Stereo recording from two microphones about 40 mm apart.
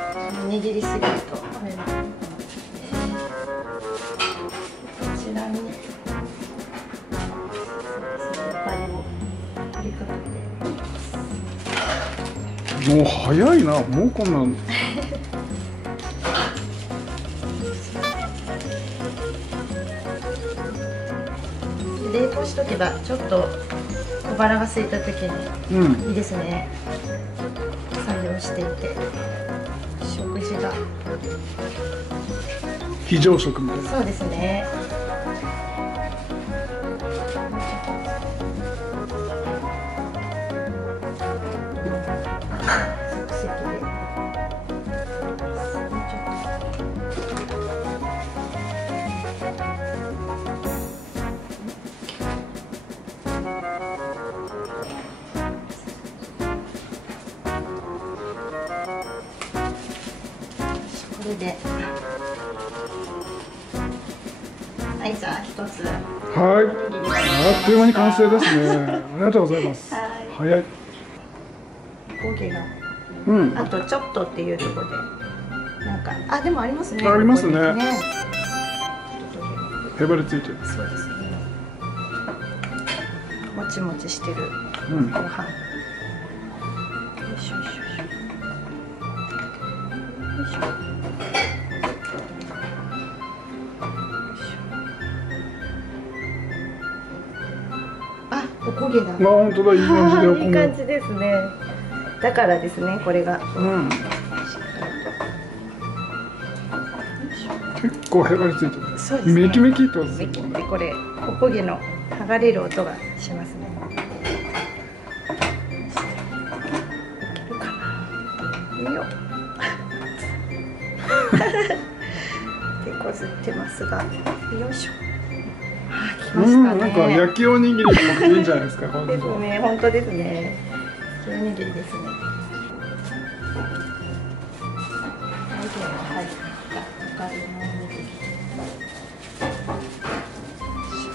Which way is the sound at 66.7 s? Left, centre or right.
Centre.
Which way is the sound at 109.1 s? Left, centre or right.
Centre.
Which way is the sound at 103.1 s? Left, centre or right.
Centre.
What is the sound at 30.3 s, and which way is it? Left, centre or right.
Music, centre.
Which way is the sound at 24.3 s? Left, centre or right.
Centre.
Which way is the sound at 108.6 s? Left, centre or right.
Centre.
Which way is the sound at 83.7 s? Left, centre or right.
Right.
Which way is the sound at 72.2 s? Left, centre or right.
Centre.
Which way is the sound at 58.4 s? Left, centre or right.
Centre.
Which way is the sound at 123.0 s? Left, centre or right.
Centre.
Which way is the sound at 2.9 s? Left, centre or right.
Centre.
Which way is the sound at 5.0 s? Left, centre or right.
Centre.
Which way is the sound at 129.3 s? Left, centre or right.
Centre.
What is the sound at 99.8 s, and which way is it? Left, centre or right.
Speech, centre.